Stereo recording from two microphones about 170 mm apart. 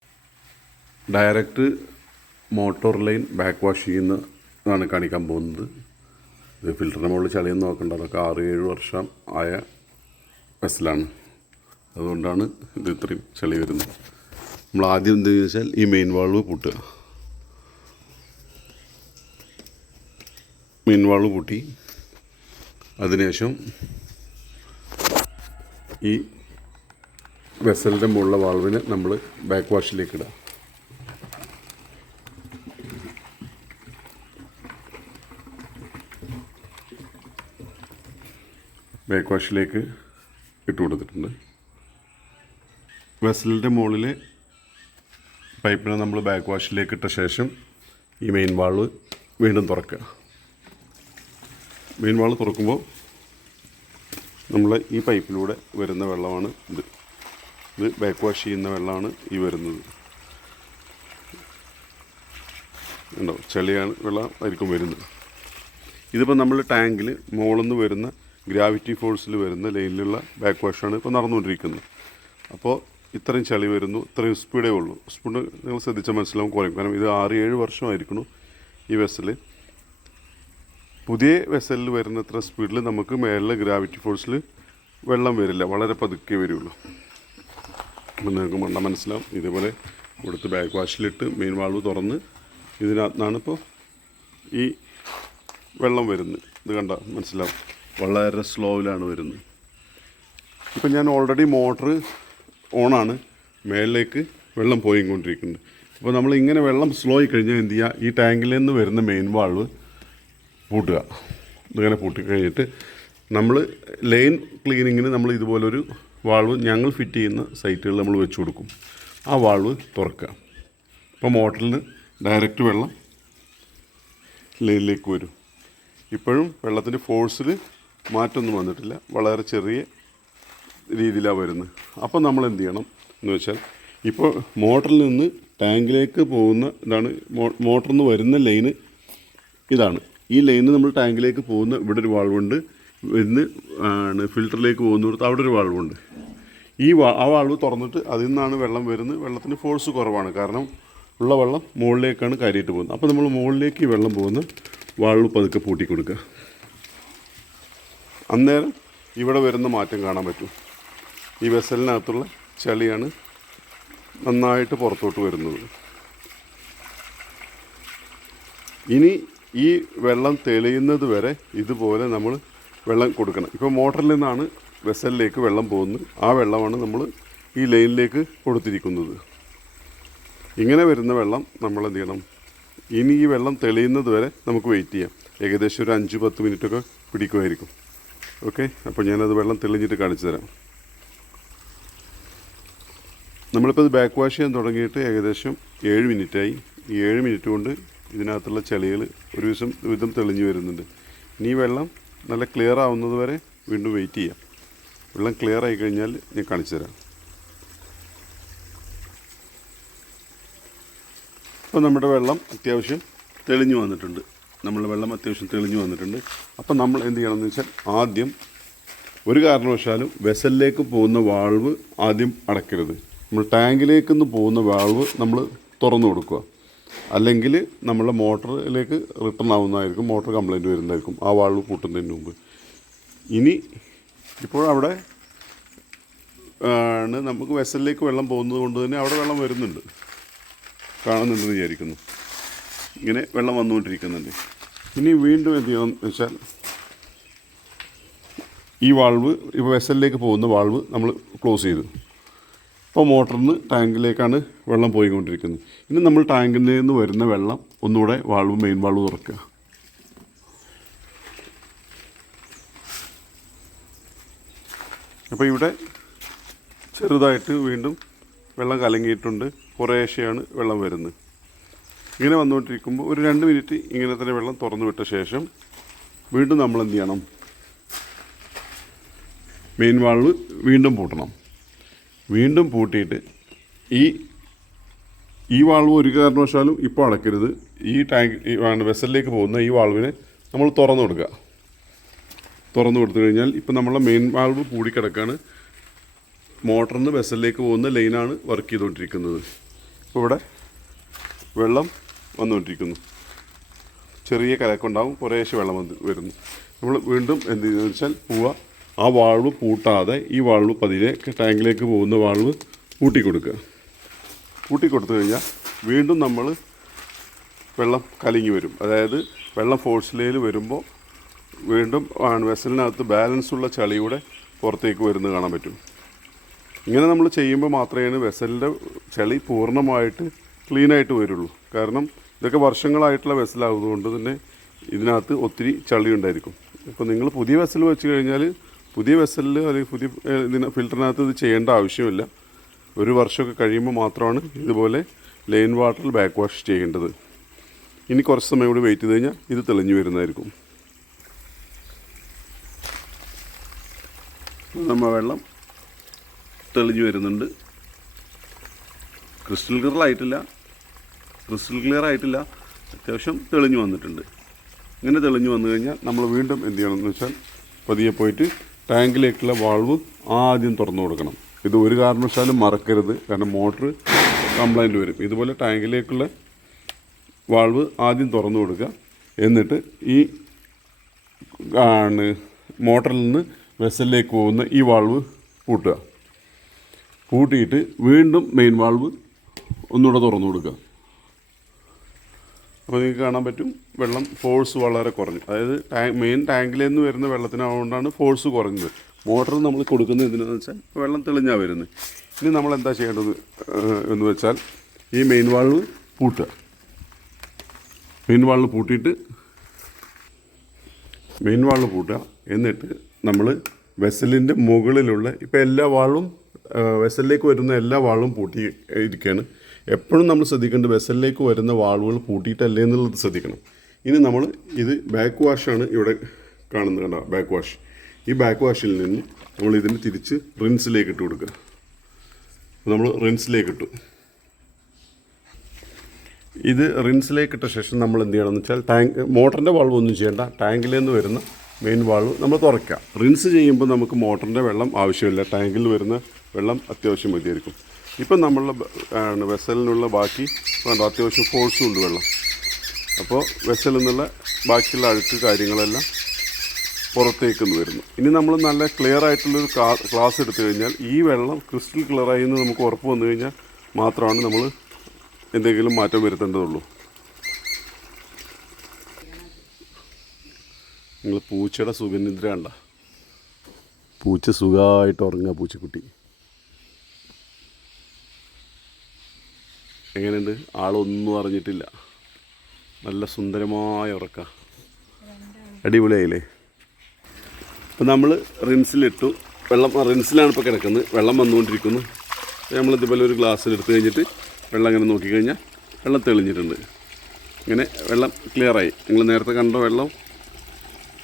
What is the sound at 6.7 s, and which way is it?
Speech, 15° right (ahead or behind).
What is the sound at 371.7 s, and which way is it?
Speech, 20° right (ahead or behind).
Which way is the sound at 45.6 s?
5° right (ahead or behind).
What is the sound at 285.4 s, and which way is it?
Speech, 10° right (ahead or behind).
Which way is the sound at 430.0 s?
15° right (ahead or behind).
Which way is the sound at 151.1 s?
30° right (ahead or behind).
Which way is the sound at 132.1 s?
25° right (ahead or behind).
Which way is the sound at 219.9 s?
20° right (ahead or behind).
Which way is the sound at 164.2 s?
10° right (ahead or behind).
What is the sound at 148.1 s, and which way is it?
Speech, 20° right (ahead or behind).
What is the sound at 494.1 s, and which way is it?
Pour, 35° left (ahead or behind).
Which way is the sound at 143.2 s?
15° right (ahead or behind).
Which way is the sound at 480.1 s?
10° left (ahead or behind).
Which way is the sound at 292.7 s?
5° right (ahead or behind).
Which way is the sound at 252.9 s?
40° right (ahead or behind).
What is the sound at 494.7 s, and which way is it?
Speech, 5° right (ahead or behind).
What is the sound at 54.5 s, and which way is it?
Speech, 10° right (ahead or behind).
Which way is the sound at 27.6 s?
15° right (ahead or behind).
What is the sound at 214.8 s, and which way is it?
Speech, centre (ahead or behind).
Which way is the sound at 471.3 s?
5° left (ahead or behind).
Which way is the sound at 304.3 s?
10° right (ahead or behind).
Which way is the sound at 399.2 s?
20° right (ahead or behind).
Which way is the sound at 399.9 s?
40° right (ahead or behind).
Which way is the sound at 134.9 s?
40° right (ahead or behind).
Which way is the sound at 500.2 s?
45° left (ahead or behind).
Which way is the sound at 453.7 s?
Centre (ahead or behind).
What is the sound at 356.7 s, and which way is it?
Speech, 10° right (ahead or behind).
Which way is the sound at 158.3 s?
10° right (ahead or behind).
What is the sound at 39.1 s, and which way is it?
A man's voice, 10° right (ahead or behind).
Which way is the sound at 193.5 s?
Centre (ahead or behind).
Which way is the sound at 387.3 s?
15° right (ahead or behind).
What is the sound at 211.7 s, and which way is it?
Speech, 5° right (ahead or behind).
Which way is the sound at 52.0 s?
5° right (ahead or behind).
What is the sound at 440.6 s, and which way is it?
Speech, 10° right (ahead or behind).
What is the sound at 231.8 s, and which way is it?
Speech, 10° right (ahead or behind).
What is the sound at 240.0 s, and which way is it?
Coin, 60° left (ahead or behind).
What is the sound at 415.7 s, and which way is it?
A man's voice, 15° right (ahead or behind).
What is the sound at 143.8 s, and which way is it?
Speech, 5° right (ahead or behind).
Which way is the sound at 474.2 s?
40° left (ahead or behind).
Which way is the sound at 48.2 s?
10° right (ahead or behind).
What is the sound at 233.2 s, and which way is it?
A man's voice, centre (ahead or behind).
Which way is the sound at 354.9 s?
10° right (ahead or behind).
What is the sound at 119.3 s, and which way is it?
A man's voice, 20° right (ahead or behind).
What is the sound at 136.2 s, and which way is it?
Speech, 15° right (ahead or behind).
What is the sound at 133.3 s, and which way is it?
Speech, 10° right (ahead or behind).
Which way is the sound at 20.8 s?
5° left (ahead or behind).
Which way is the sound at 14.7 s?
10° left (ahead or behind).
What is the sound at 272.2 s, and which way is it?
Speech, 15° right (ahead or behind).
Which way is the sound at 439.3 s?
30° right (ahead or behind).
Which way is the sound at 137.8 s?
45° right (ahead or behind).